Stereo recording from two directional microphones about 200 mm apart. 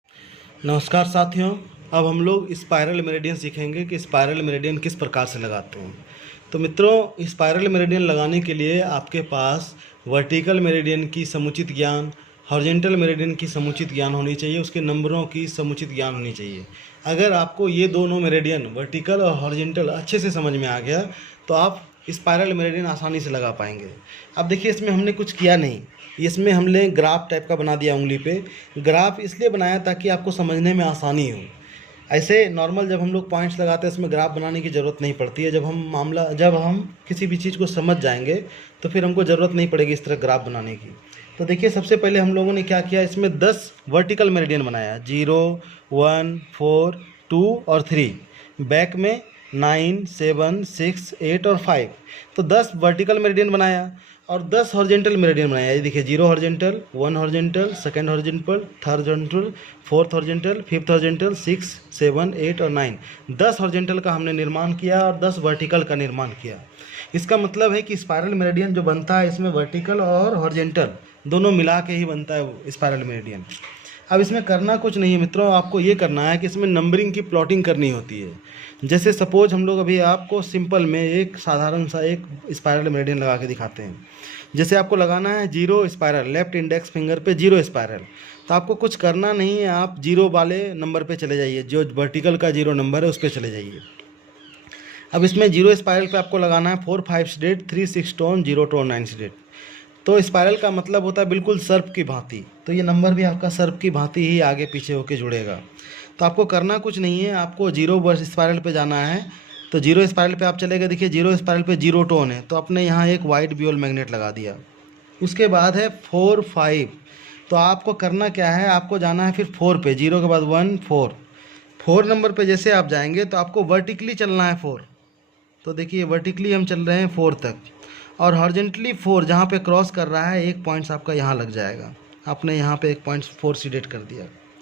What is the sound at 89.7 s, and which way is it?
A man's voice, 45° right (ahead or behind).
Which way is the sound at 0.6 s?
30° right (ahead or behind).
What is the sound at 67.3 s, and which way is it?
A man's voice, 40° right (ahead or behind).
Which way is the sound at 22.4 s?
40° right (ahead or behind).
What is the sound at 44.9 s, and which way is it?
A man's voice, 35° right (ahead or behind).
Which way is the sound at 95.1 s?
45° right (ahead or behind).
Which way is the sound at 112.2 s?
50° right (ahead or behind).